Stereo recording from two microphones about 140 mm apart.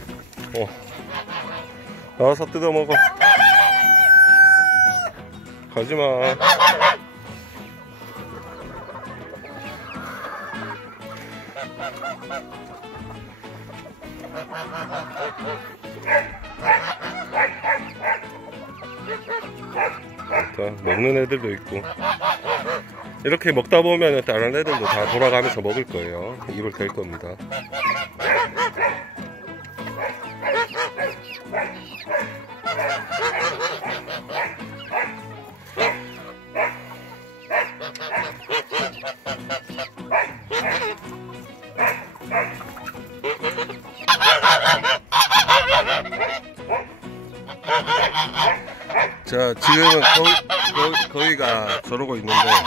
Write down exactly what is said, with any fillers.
어. 나와서 뜯어 먹어. 가지마. 자, 먹는 애들도 있고. 이렇게 먹다 보면 다른 애들도 다 돌아가면서 먹을 거예요. 입을 댈 겁니다. 자, 지금은 거위, 거위, 거위가 저러고 있는데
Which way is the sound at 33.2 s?
35° left (ahead or behind).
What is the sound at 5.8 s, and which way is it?
Speech, 20° left (ahead or behind).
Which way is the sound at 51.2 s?
20° left (ahead or behind).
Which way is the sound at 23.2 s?
15° left (ahead or behind).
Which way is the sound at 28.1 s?
25° left (ahead or behind).